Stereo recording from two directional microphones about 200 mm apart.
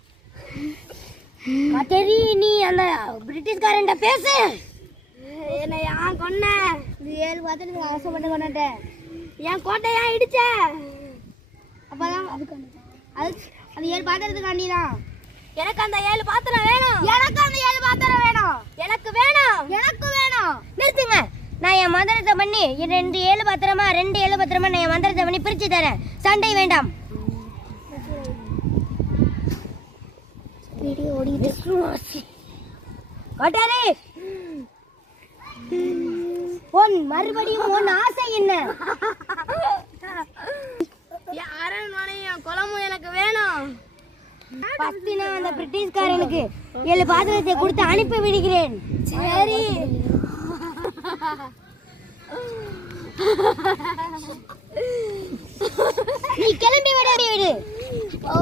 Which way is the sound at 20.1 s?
Centre (ahead or behind).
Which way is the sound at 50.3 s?
15° left (ahead or behind).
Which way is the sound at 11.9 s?
5° right (ahead or behind).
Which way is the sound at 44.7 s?
5° right (ahead or behind).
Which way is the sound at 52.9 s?
Centre (ahead or behind).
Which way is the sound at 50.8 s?
5° right (ahead or behind).